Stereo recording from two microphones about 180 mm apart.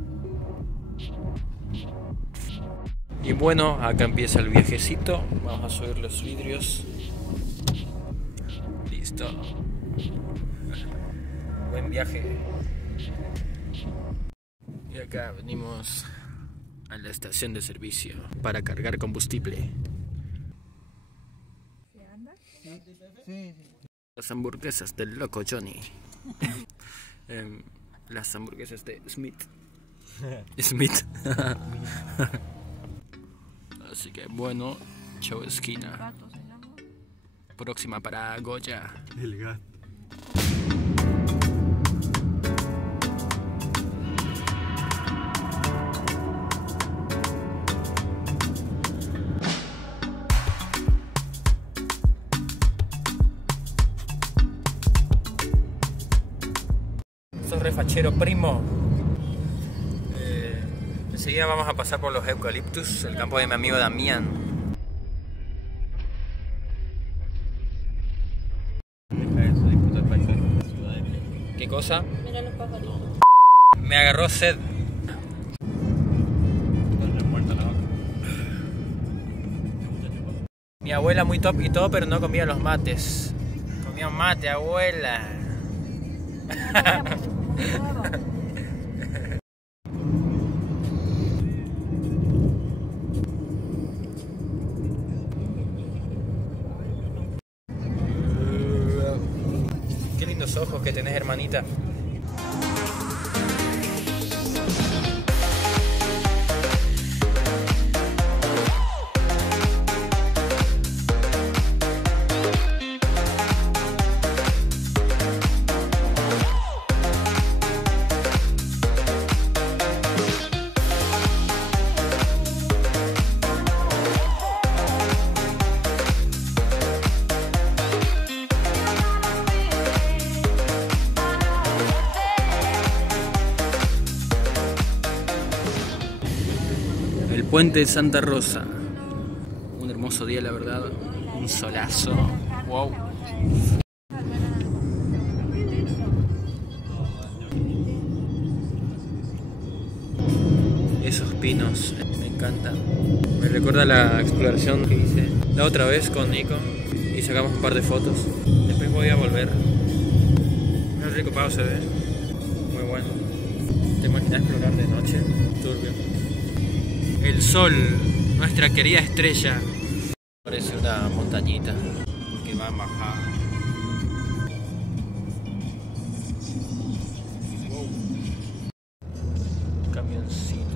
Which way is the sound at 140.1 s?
10° left (ahead or behind).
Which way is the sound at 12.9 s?
Centre (ahead or behind).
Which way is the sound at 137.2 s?
15° left (ahead or behind).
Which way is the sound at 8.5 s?
Centre (ahead or behind).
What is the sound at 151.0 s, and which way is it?
Music, 10° left (ahead or behind).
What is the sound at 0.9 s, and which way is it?
Music, centre (ahead or behind).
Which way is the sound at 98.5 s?
10° left (ahead or behind).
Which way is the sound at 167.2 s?
25° left (ahead or behind).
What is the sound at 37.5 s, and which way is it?
Speech, 30° left (ahead or behind).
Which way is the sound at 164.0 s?
20° left (ahead or behind).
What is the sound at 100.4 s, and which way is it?
Vehicle, 20° right (ahead or behind).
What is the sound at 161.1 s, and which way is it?
Speech, 5° left (ahead or behind).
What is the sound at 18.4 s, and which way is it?
Speech, centre (ahead or behind).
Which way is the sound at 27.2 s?
15° left (ahead or behind).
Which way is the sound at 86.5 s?
5° left (ahead or behind).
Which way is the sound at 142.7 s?
35° left (ahead or behind).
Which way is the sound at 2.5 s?
Centre (ahead or behind).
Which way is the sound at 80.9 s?
Centre (ahead or behind).